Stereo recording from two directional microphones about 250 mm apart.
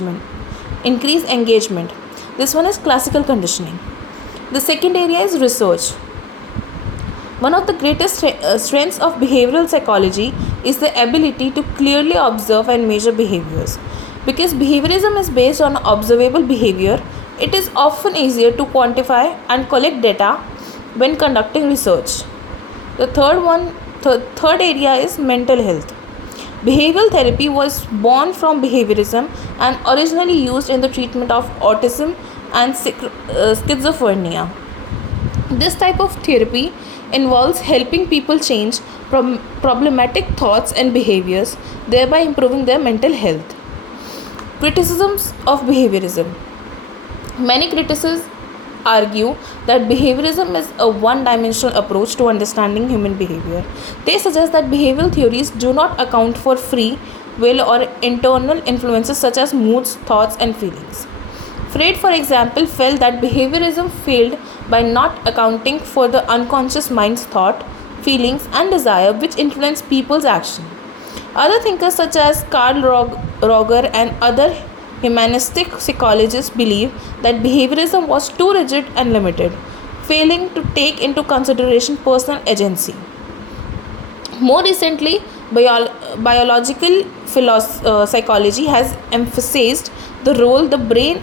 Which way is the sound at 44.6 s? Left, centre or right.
Left.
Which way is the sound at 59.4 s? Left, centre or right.
Centre.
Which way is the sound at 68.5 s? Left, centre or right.
Left.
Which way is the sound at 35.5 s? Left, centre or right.
Left.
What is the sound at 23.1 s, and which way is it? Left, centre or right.
A woman's voice, left.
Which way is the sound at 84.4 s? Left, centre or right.
Left.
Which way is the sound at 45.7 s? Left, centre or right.
Left.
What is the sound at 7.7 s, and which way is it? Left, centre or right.
A woman's voice, left.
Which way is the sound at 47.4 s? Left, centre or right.
Left.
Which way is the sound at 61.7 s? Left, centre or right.
Left.